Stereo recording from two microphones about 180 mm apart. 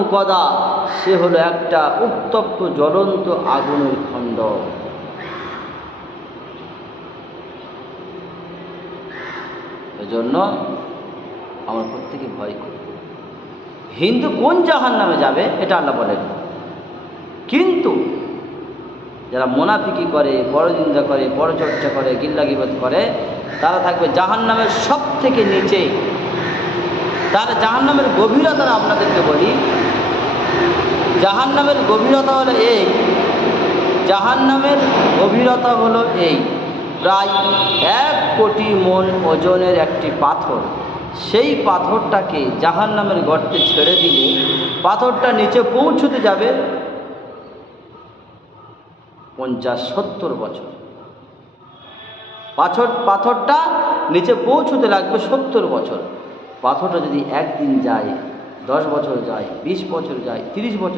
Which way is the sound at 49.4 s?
5° right (ahead or behind).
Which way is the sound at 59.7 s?
5° right (ahead or behind).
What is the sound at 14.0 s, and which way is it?
A man's voice, 5° right (ahead or behind).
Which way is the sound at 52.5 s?
Centre (ahead or behind).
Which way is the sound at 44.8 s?
Centre (ahead or behind).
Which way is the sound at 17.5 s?
5° right (ahead or behind).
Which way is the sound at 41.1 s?
Centre (ahead or behind).